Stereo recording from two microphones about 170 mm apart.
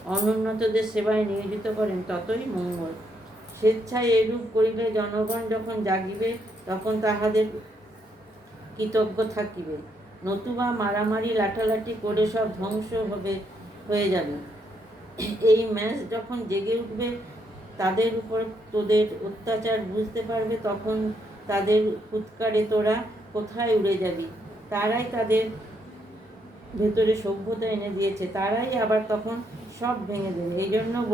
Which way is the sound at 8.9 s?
20° right (ahead or behind).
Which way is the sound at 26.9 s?
20° right (ahead or behind).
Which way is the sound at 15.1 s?
20° right (ahead or behind).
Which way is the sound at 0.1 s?
5° right (ahead or behind).